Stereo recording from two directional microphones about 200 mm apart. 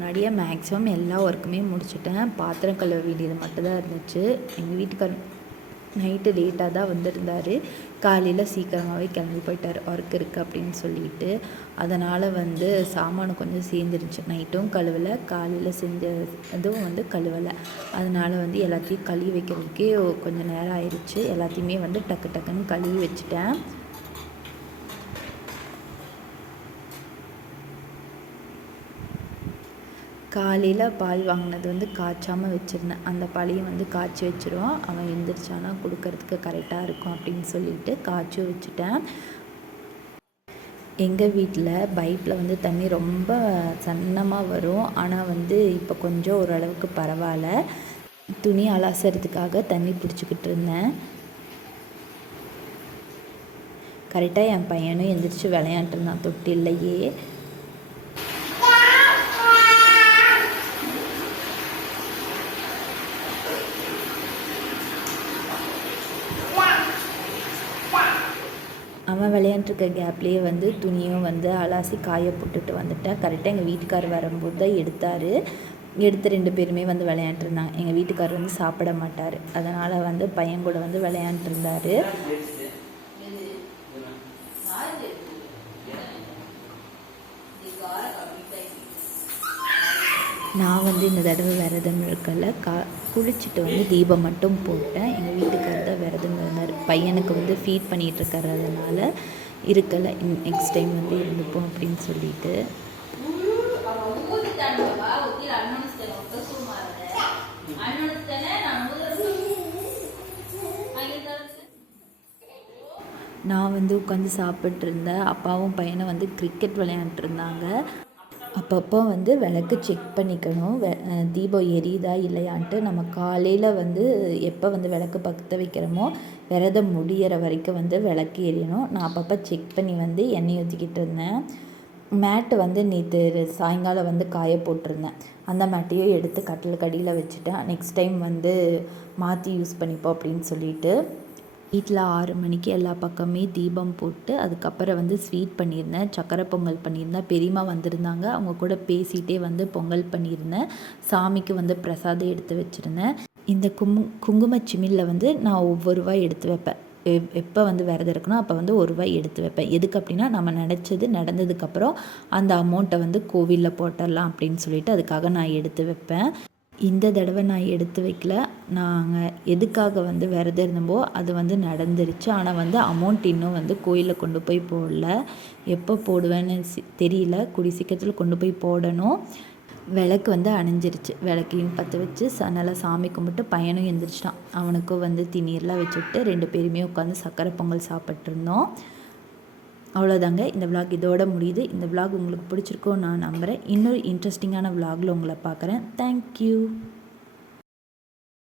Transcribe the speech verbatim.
முன்னாடியே மேக்ஸிமம் எல்லா ஒர்க்குமே முடிச்சுட்டேன். பாத்திரம் கழுவ வேண்டியது மட்டும்தான் இருந்துச்சு. எங்கள் வீட்டுக்கார் நைட்டு லேட்டாக தான் வந்திருந்தார். காலையில் சீக்கிரமாகவே கிளம்பி போயிட்டார் ஒர்க் இருக்குது அப்படின்னு சொல்லிட்டு. அதனால் வந்து சாமான் கொஞ்சம் சேர்ந்துருந்துச்சு. நைட்டும் கழுவலை, காலையில் செஞ்ச இதுவும் வந்து கழுவலை. அதனால் வந்து எல்லாத்தையும் கழுவி வைக்கிறதுக்கே கொஞ்சம் நேரம் ஆயிடுச்சு. எல்லாத்தையுமே வந்து டக்கு டக்குன்னு கழுவி வச்சுட்டேன். காலையில் பால் வாங்கினது வந்து காய்ச்சாமல் வச்சுருந்தேன். அந்த பாலையும் வந்து காய்ச்சி வச்சுருவோம், அவன் எழுந்திரிச்சானா கொடுக்கறதுக்கு கரெக்டாக இருக்கும் அப்படின்னு சொல்லிட்டு காய்ச்சி வச்சுட்டேன். எங்கள் வீட்டில் பைப்பில் வந்து தண்ணி ரொம்ப சன்னமாக வரும். ஆனால் வந்து இப்போ கொஞ்சம் ஓரளவுக்கு பரவாயில்ல. துணி அலாசறதுக்காக தண்ணி பிடிச்சிக்கிட்டு இருந்தேன். கரெக்டாக என் பையனும் எழுந்திரிச்சு விளையாண்டுருந்தான் தொட்டில்லையே. அவன் விளையாண்டுருக்க கேப்லேயே வந்து துணியும் வந்து அலாசி காய போட்டுட்டு வந்துட்டேன். கரெக்டாக எங்கள் வீட்டுக்கார் வரும்போது தான் எடுத்தார். எடுத்து ரெண்டு பேருமே வந்து விளையாண்டுருந்தாங்க. எங்கள் வீட்டுக்கார் வந்து சாப்பிட மாட்டார், அதனால் வந்து பையன் கூட வந்து விளையாண்டுருந்தார். நான் வந்து இந்த தடவை விரதம் இருக்கல, கா குளிச்சுட்டு வந்து தீபம் மட்டும் போட்டேன். எங்கள் வீட்டுக்காரர் தான் விரதம் இருந்தார். பையனுக்கு வந்து ஃபீட் பண்ணிகிட்டு இருக்கிறதுனால இருக்கலை. நெக்ஸ்ட் டைம் வந்து இருந்துப்போம் அப்படின்னு சொல்லிட்டு. நான் வந்து உட்காந்து சாப்பிட்டு இருந்தேன். அப்பாவும் பையனும் வந்து கிரிக்கெட் விளையாண்டுட்டு இருந்தாங்க. அப்பப்போ வந்து விளக்கு செக் பண்ணிக்கணும், தீபம் எரியுதா இல்லையான்ட்டு. நம்ம காலையில் வந்து எப்போ வந்து விளக்கு பற்ற வைக்கிறோமோ விரதம் முடிகிற வரைக்கும் வந்து விளக்கு எரியணும். நான் அப்பப்போ செக் பண்ணி வந்து எண்ணெய் ஊற்றிக்கிட்டு இருந்தேன். மேட்டு வந்து நேற்று சாயங்காலம் வந்து காய போட்டிருந்தேன். அந்த மேட்டையும் எடுத்து கட்டில் கடியில் வச்சுட்டேன். நெக்ஸ்ட் டைம் வந்து மாற்றி யூஸ் பண்ணிப்போம் அப்படின்னு சொல்லிட்டு. வீட்டில் ஆறு மணிக்கு எல்லா பக்கமே தீபம் போட்டு அதுக்கப்புறம் வந்து ஸ்வீட் பண்ணியிருந்தேன். சக்கரை பொங்கல் பண்ணியிருந்தேன். பெரியம்மா வந்திருந்தாங்க, அவங்க கூட பேசிகிட்டே வந்து பொங்கல் பண்ணியிருந்தேன். சாமிக்கு வந்து பிரசாதம் எடுத்து வச்சுருந்தேன். இந்த கும் குங்கும சிமிழில் வந்து நான் ஒவ்வொரு ரூபாய் எடுத்து வைப்பேன். எப்போ வந்து விரதம் இருக்கணும் அப்போ வந்து ஒரு ரூபாய் எடுத்து வைப்பேன். எதுக்கு அப்படின்னா நம்ம நினச்சது நடந்ததுக்கப்புறம் அந்த அமௌண்ட்டை வந்து கோவிலில் போட்டுடலாம் அப்படின்னு சொல்லிட்டு அதுக்காக நான் எடுத்து வைப்பேன். இந்த தடவை நான் எடுத்து வைக்கல. நாங்கள் எதுக்காக வந்து விரதம் இருந்தோமோ அது வந்து நடந்துருச்சு. ஆனால் வந்து அமௌண்ட் இன்னும் வந்து கோயிலில் கொண்டு போய் போடல. எப்போ போடுவேன்னு தெரியல. கூடிய சீக்கிரத்தில் கொண்டு போய் போடணும். விளக்கு வந்து அணைஞ்சிருச்சு. விளக்கையும் பற்ற வச்சு நல்லா சாமி கும்பிட்டு பையனும் எழுந்திரிச்சிட்டான். அவனுக்கும் வந்து திணீர்லாம் வச்சுட்டு ரெண்டு பேருமே உட்காந்து சக்கரை பொங்கல் சாப்பிட்ருந்தோம். அவ்வளோதாங்க, இந்த விளாக் இதோட முடியுது. இந்த விளாக் உங்களுக்கு பிடிச்சிருக்கோன்னு நான் நம்புகிறேன். இன்னொரு இன்ட்ரெஸ்டிங்கான விளாகில் உங்களை பார்க்குறேன். தேங்க்யூ.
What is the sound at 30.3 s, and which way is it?
A woman's voice, 35° right (ahead or behind).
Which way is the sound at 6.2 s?
35° right (ahead or behind).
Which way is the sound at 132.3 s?
20° right (ahead or behind).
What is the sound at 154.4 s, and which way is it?
A woman's voice, 30° right (ahead or behind).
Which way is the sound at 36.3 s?
35° right (ahead or behind).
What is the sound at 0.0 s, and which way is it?
A woman's voice, 40° right (ahead or behind).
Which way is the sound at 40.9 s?
35° right (ahead or behind).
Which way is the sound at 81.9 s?
25° right (ahead or behind).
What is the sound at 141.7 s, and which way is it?
A woman's voice, 30° right (ahead or behind).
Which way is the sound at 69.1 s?
25° right (ahead or behind).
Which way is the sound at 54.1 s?
30° right (ahead or behind).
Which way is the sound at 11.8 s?
35° right (ahead or behind).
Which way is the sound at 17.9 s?
35° right (ahead or behind).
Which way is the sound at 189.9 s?
30° right (ahead or behind).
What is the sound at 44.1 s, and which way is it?
A woman's voice, 35° right (ahead or behind).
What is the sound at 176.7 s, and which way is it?
A woman's voice, 30° right (ahead or behind).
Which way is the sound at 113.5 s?
25° right (ahead or behind).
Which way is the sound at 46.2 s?
30° right (ahead or behind).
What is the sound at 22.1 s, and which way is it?
A woman's voice, 35° right (ahead or behind).